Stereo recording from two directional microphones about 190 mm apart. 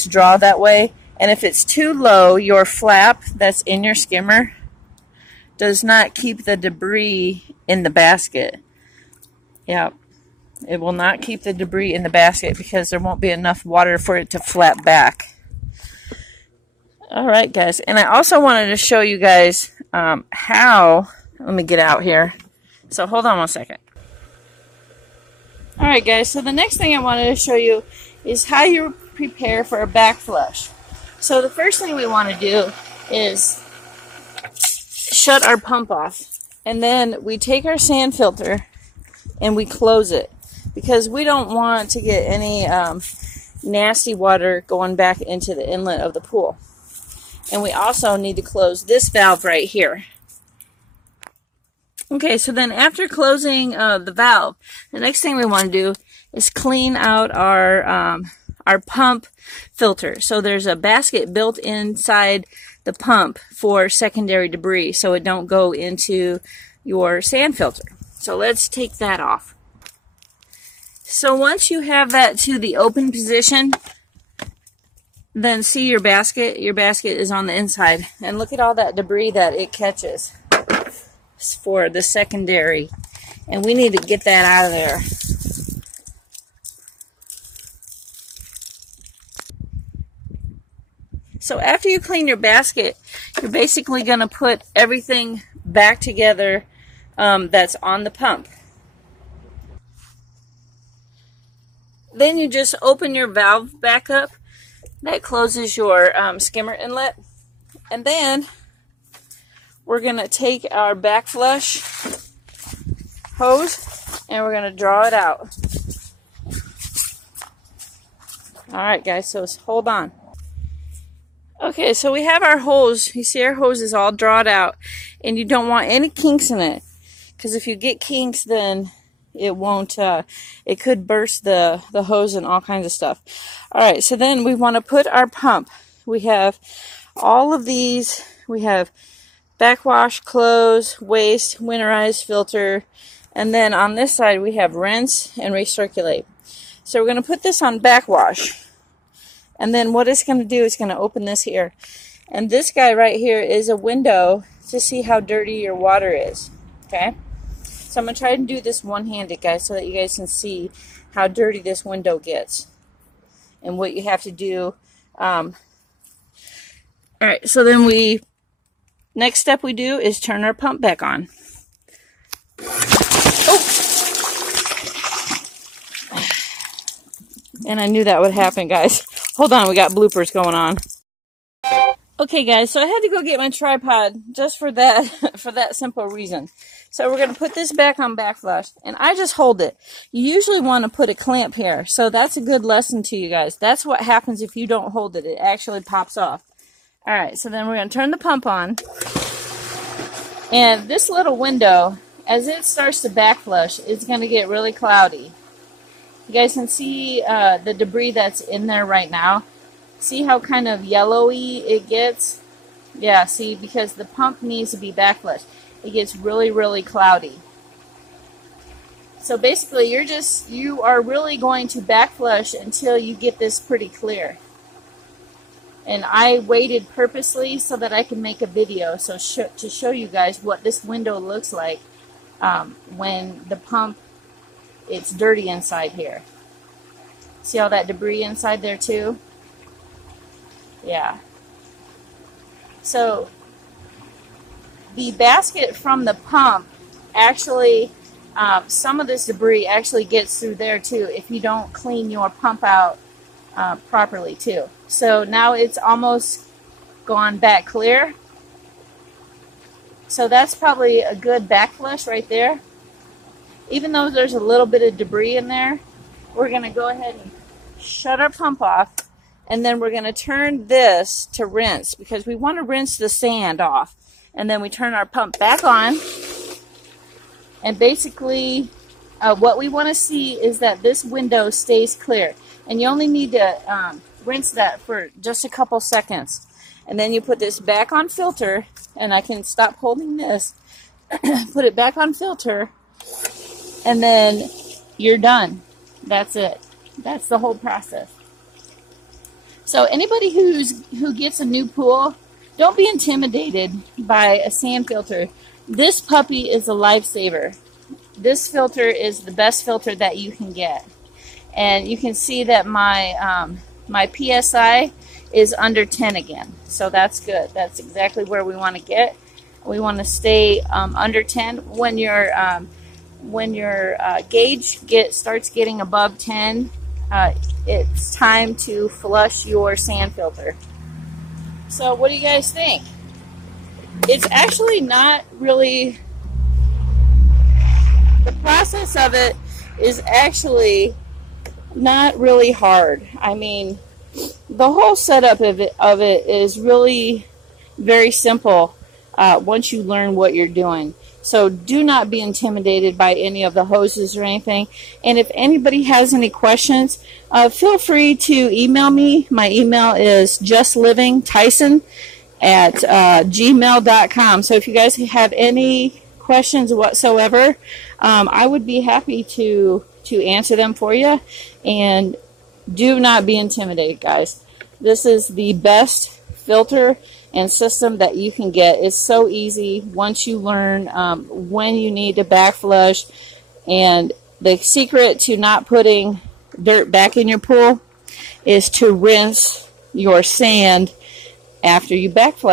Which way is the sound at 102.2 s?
15° left (ahead or behind).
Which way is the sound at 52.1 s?
10° left (ahead or behind).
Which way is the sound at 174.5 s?
Centre (ahead or behind).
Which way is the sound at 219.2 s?
20° right (ahead or behind).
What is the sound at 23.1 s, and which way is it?
A woman's voice, 5° left (ahead or behind).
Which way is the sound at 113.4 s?
20° left (ahead or behind).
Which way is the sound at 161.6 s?
5° left (ahead or behind).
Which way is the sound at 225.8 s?
20° right (ahead or behind).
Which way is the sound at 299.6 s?
30° right (ahead or behind).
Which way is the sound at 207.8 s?
20° right (ahead or behind).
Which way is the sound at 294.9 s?
30° right (ahead or behind).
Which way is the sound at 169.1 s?
Centre (ahead or behind).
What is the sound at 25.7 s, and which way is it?
A woman's voice, 10° left (ahead or behind).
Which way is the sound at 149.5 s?
10° left (ahead or behind).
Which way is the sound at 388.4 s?
40° right (ahead or behind).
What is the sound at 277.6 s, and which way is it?
A woman's voice, 20° right (ahead or behind).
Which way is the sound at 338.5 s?
50° right (ahead or behind).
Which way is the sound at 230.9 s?
15° right (ahead or behind).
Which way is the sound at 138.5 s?
5° left (ahead or behind).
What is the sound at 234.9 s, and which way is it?
A woman's voice, 15° right (ahead or behind).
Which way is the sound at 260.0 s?
20° right (ahead or behind).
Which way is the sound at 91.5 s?
15° left (ahead or behind).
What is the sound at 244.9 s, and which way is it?
A woman's voice, 20° right (ahead or behind).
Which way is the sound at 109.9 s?
20° left (ahead or behind).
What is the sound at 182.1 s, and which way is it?
Speech, 35° right (ahead or behind).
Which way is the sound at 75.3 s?
15° left (ahead or behind).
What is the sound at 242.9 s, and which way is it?
A woman's voice, 20° right (ahead or behind).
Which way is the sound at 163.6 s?
10° left (ahead or behind).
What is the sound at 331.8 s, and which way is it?
A woman's voice, 25° right (ahead or behind).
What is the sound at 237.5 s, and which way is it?
A woman's voice, 20° right (ahead or behind).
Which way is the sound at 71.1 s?
15° left (ahead or behind).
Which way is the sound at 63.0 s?
10° left (ahead or behind).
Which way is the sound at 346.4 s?
30° right (ahead or behind).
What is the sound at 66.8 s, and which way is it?
Speech, 10° left (ahead or behind).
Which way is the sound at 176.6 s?
25° left (ahead or behind).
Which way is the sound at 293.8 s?
15° right (ahead or behind).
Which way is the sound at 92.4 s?
15° left (ahead or behind).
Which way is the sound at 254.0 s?
15° right (ahead or behind).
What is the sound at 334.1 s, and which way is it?
Speech, 35° right (ahead or behind).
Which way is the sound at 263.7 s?
20° right (ahead or behind).